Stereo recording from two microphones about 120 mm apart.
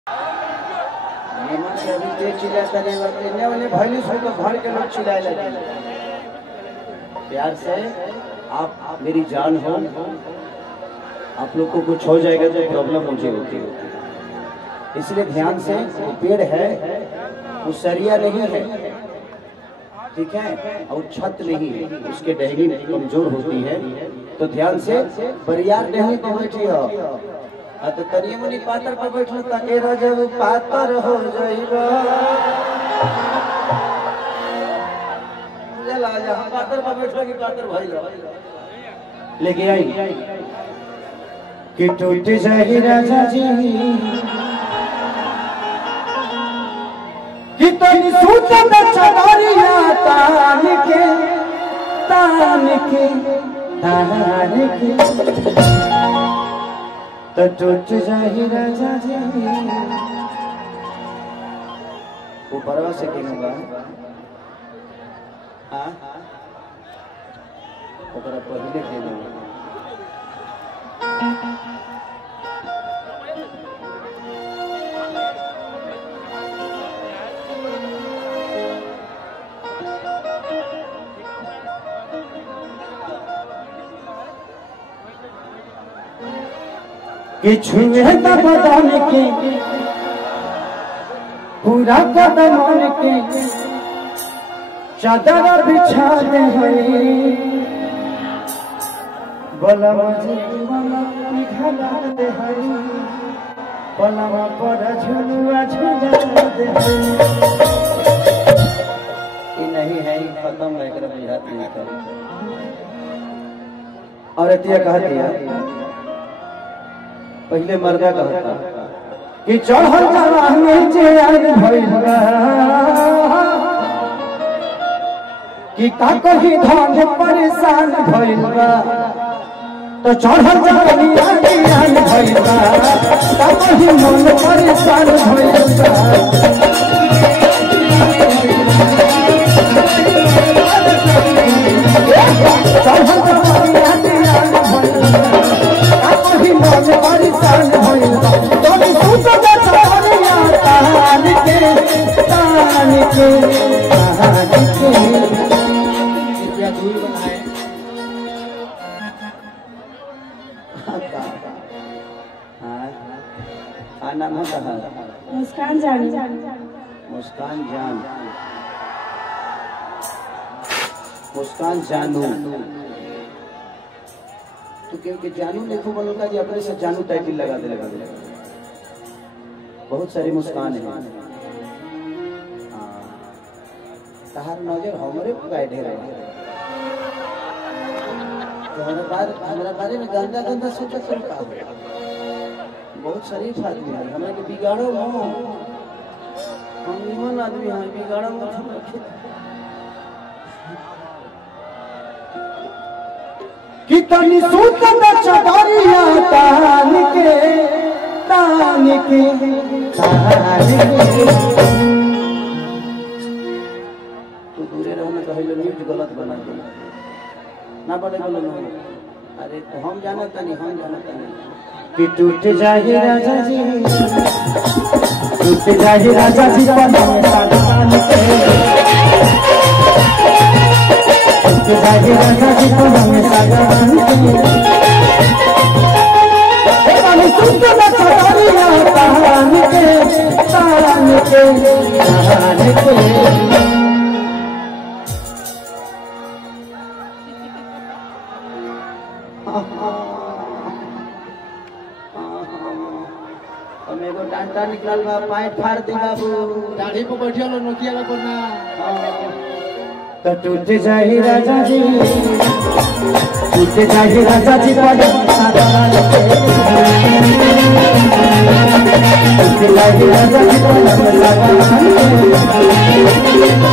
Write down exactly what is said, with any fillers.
हेमंत से अभी तेज चिल्लाता नहीं लेने वाले भाई ने सुन तो घर के लोग चिल्लाए लगे। प्यार से आप मेरी जान हो, आप लोग को कुछ हो जाएगा तो प्रॉब्लम मुझे होती है, इसलिए ध्यान से। पेड़ है वो सरिया नहीं है, ठीक है, और छत नहीं है, उसके डहनी कमजोर होती है, तो ध्यान से बरियार नहीं तो बैठी हो तो तनी मुनी पातर पर बैठो ताकि जब पातर हो जाएगा मुझे ला जा पातर पर बैठो कि पातर भाई लेके आई कि टूट जाए राजा जी कि तनी सूचत चदरिया तान के तान के तान के तो टूट जाए राजा जी। ऊपरवा से कहूँगा हाँ ऊपर पहले कहूँगा कि छुए बदन के पूरा कदम के चादर बिछा दे बलम पिघला दे बलम पर झुलुआ झुला दे नहीं है खत्म लेकर बुझाती है और एतिया कहती है पहले मर्दा कहता कि चढ़ल जवानी चैन भइला कि का कही धन परेशान भइला तो चढ़ल जवानी चैन भइला का कही मन परेशान भइला चढ़ल जवानी चैन भइला परेशान होइला तोनी सूचत चदरिया तान के तान के तान के कृपया दूर बनाए हाँ नाम है कहा मुस्कान जान मुस्कान जान मुस्कान जानू तो क्योंकि जानू देखो बोलूंगा जी अपने से जानू टाइटल लगा दे लगा दे बहुत सारी मुस्कान है तहार नजर हमारे गाइड है तो हमारे बारे हमारे बारे में गंदा गंदा सोचा चलता है बहुत शरीफ आदमी है हमारे के बिगाड़ो हो हम निमन आदमी हैं बिगाड़ो मत हम कि तनी सूचत चदरिया तान के तान के तान के तो दूरे रहना कहलो न्यूज गलत बना दे ना बने बोलो ना अरे तो हम जानता नहीं हम जानता नहीं कि टूट जाए राजा जी टूट जाए राजा जी तान के जागे राजा जी को हमें सागवान के पानी सुनते ना चदरिया तान के तान के तान के हमें को डांटा निकल बा पाइप फाड़ दी बाबू दाढ़ी पे बैठियो लो नोकिया लो करना तो टूट जाए राजा जी टूट जाए राजा जी सागवान के टूट जाए राजा जी सागवान के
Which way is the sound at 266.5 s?
20° right (ahead or behind).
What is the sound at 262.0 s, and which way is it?
Music, 15° right (ahead or behind).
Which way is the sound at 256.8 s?
35° left (ahead or behind).